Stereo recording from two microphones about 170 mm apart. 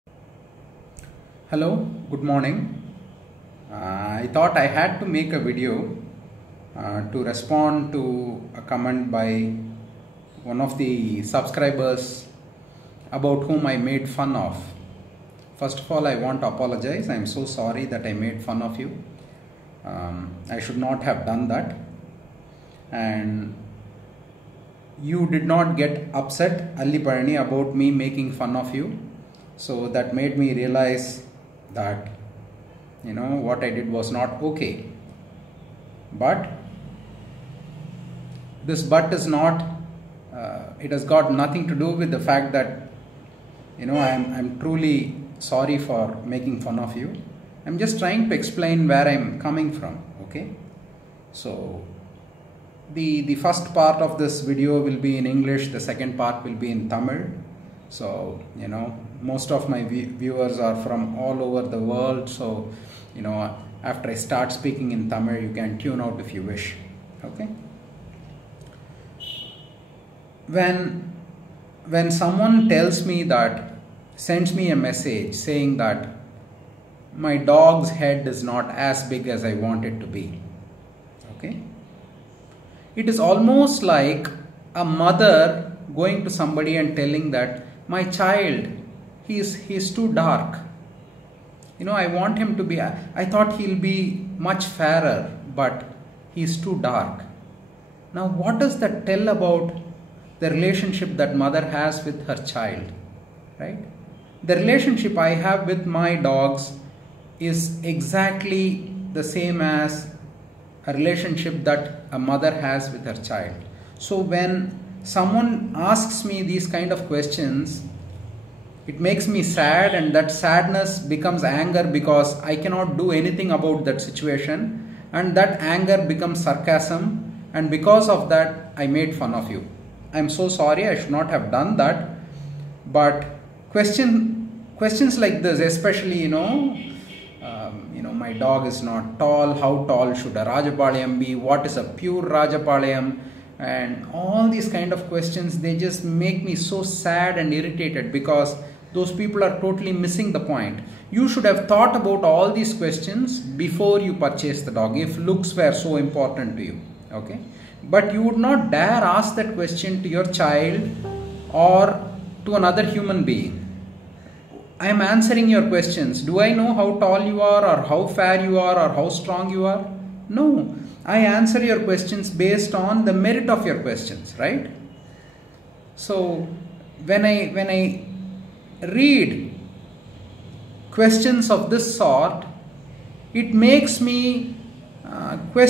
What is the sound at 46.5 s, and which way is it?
A man's voice, 15° right (ahead or behind).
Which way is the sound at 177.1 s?
10° right (ahead or behind).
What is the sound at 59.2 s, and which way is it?
A man's voice, 15° right (ahead or behind).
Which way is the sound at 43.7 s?
10° right (ahead or behind).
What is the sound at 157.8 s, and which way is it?
Speech, 10° right (ahead or behind).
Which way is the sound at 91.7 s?
10° right (ahead or behind).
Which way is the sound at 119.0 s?
10° right (ahead or behind).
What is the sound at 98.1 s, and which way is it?
A woman's voice, 10° right (ahead or behind).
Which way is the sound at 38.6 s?
10° right (ahead or behind).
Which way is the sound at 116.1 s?
10° right (ahead or behind).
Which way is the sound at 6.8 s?
10° right (ahead or behind).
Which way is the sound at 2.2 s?
10° right (ahead or behind).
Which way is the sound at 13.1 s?
10° right (ahead or behind).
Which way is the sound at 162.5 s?
10° right (ahead or behind).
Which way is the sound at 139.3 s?
15° right (ahead or behind).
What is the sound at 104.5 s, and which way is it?
A woman's voice, 10° right (ahead or behind).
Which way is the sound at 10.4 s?
15° right (ahead or behind).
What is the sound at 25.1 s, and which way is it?
A man's voice, 10° right (ahead or behind).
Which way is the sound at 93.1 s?
15° right (ahead or behind).